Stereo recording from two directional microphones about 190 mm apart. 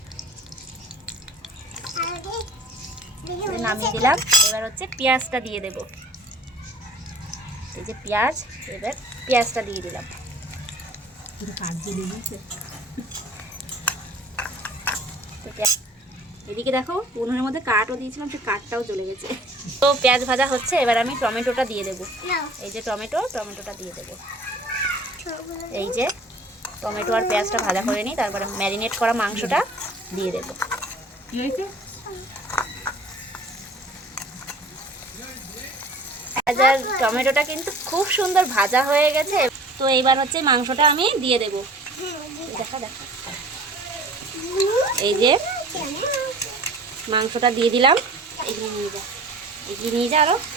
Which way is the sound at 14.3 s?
10° left (ahead or behind).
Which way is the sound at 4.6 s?
10° right (ahead or behind).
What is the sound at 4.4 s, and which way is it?
Clink, 20° right (ahead or behind).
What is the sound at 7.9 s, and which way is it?
A woman's voice, 10° right (ahead or behind).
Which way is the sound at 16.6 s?
15° right (ahead or behind).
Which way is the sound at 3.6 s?
15° right (ahead or behind).